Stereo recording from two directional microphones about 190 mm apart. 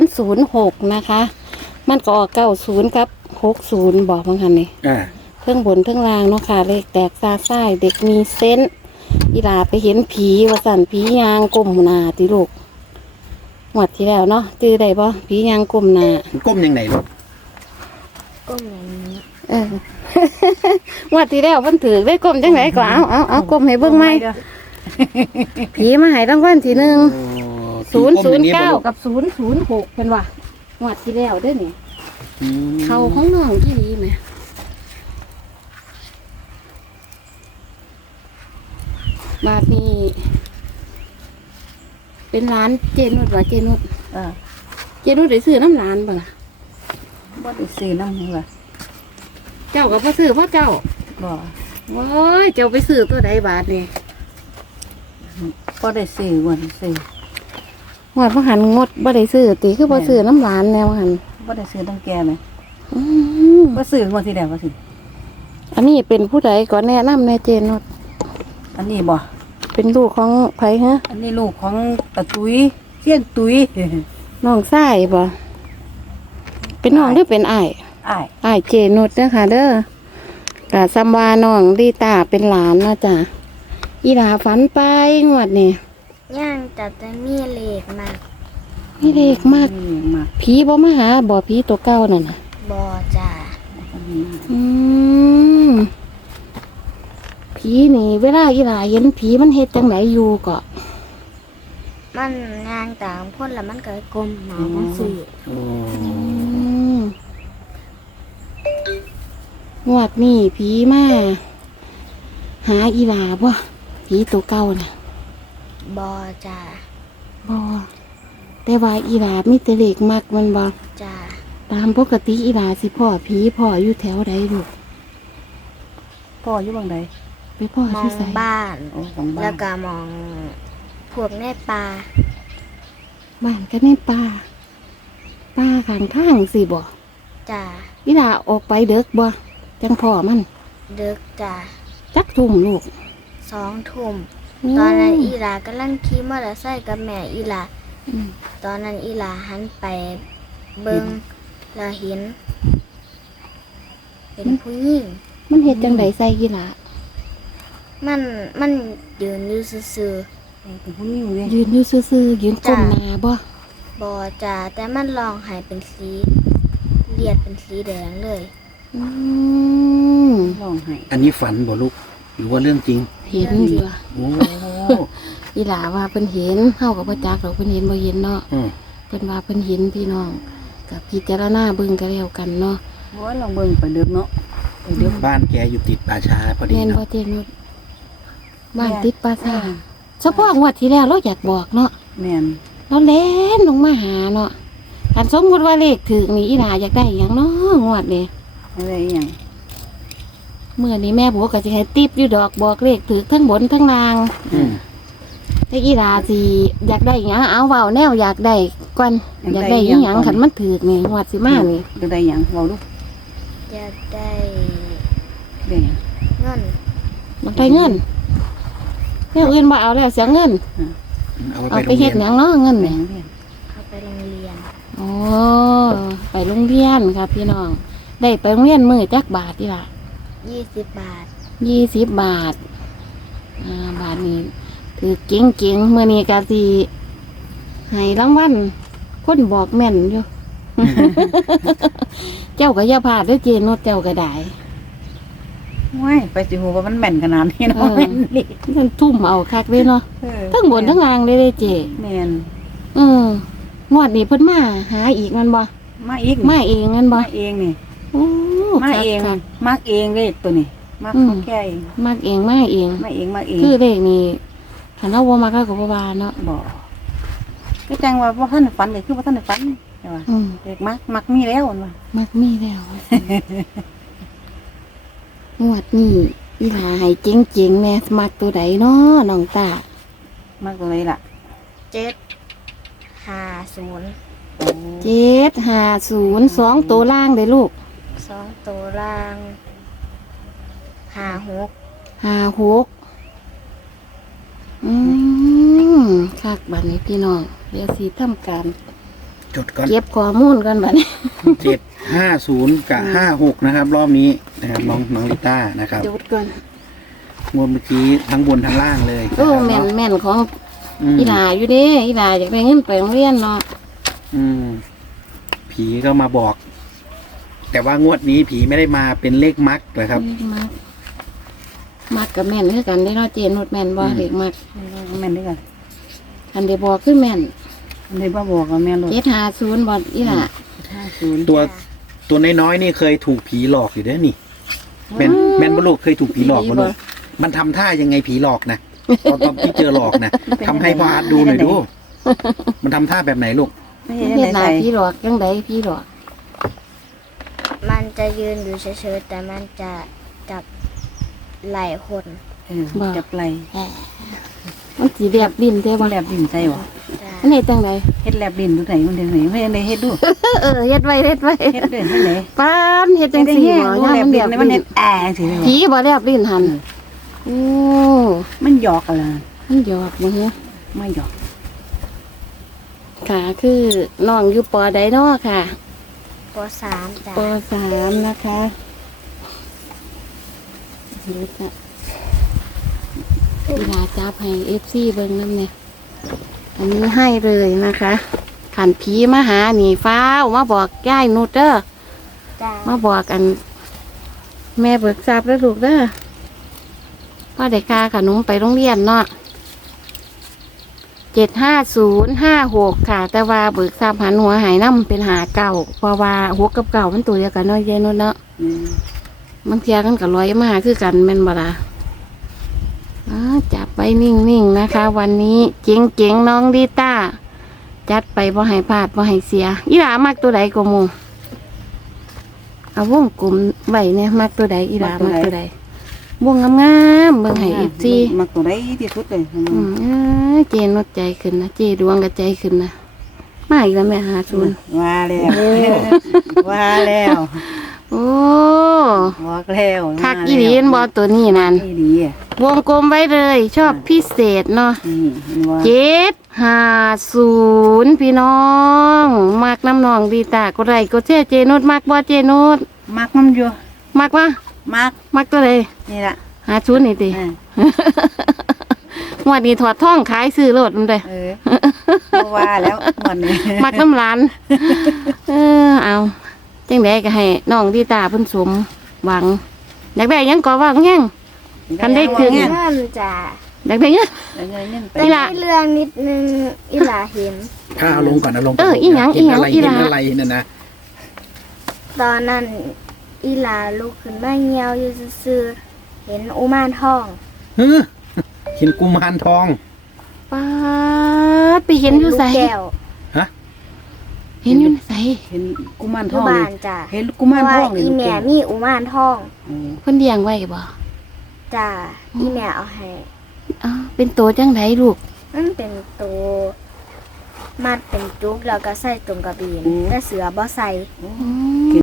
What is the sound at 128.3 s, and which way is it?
Speech, centre (ahead or behind).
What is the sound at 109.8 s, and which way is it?
Speech, 35° left (ahead or behind).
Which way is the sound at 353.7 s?
30° left (ahead or behind).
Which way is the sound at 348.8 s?
Centre (ahead or behind).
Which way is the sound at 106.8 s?
35° left (ahead or behind).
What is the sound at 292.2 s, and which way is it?
Speech, 35° left (ahead or behind).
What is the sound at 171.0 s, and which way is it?
Speech, 55° left (ahead or behind).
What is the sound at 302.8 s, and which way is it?
Speech, 55° left (ahead or behind).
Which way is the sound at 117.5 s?
35° left (ahead or behind).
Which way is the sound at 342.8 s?
55° left (ahead or behind).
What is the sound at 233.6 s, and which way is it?
Speech, 30° left (ahead or behind).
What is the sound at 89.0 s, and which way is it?
Speech, 30° left (ahead or behind).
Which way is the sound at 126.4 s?
5° left (ahead or behind).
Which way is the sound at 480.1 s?
55° left (ahead or behind).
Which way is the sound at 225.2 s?
25° left (ahead or behind).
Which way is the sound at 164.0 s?
Centre (ahead or behind).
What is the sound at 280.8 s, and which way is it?
Speech, 5° left (ahead or behind).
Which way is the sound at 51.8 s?
55° right (ahead or behind).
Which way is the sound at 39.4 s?
60° right (ahead or behind).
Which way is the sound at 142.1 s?
35° left (ahead or behind).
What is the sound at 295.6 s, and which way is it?
Speech, 20° left (ahead or behind).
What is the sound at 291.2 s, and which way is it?
Speech, 5° right (ahead or behind).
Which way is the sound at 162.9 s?
30° left (ahead or behind).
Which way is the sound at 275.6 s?
40° left (ahead or behind).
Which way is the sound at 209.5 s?
25° left (ahead or behind).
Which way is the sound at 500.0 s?
Centre (ahead or behind).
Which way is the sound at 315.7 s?
55° left (ahead or behind).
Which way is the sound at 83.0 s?
30° left (ahead or behind).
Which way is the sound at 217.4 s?
30° left (ahead or behind).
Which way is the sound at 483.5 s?
10° right (ahead or behind).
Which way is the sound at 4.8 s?
60° left (ahead or behind).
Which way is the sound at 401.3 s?
5° left (ahead or behind).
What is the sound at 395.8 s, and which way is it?
A woman's voice, 5° left (ahead or behind).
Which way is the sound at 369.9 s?
25° left (ahead or behind).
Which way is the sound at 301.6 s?
55° left (ahead or behind).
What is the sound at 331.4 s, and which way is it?
Speech, 55° left (ahead or behind).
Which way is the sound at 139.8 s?
35° left (ahead or behind).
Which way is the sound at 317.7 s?
55° left (ahead or behind).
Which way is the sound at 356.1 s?
5° left (ahead or behind).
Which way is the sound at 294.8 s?
35° left (ahead or behind).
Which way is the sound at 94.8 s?
35° left (ahead or behind).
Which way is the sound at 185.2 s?
55° left (ahead or behind).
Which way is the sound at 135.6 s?
35° left (ahead or behind).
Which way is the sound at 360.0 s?
25° left (ahead or behind).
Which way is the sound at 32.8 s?
60° right (ahead or behind).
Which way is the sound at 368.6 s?
5° left (ahead or behind).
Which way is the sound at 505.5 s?
10° right (ahead or behind).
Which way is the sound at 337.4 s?
55° left (ahead or behind).